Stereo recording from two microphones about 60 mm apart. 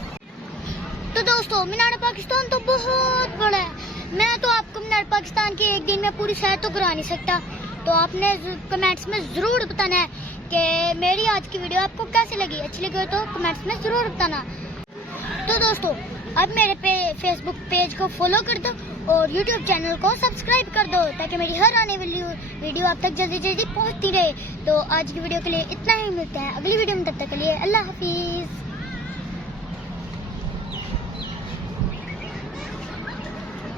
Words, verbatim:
तो दोस्तों मीनार पाकिस्तान तो बहुत बड़ा है। मैं तो आपको मीनार पाकिस्तान की एक दिन में पूरी सैर तो करा नहीं सकता, तो आपने कमेंट्स में ज़रूर बताना है कि मेरी आज की वीडियो आपको कैसी लगी। अच्छी लगी हो तो कमेंट्स में ज़रूर बताना। तो दोस्तों अब मेरे पे फेसबुक पेज को फॉलो कर दो और यूट्यूब चैनल को सब्सक्राइब कर दो ताकि मेरी हर आने वाली वीडियो आप तक जल्दी जल्दी पहुंचती रहे। तो आज की वीडियो के लिए इतना ही, मिलते हैं अगली वीडियो में, तब तक के लिए अल्लाह हाफिज़।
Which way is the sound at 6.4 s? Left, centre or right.
Centre.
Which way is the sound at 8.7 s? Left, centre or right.
Centre.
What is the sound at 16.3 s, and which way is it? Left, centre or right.
Speech, left.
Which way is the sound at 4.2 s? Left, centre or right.
Centre.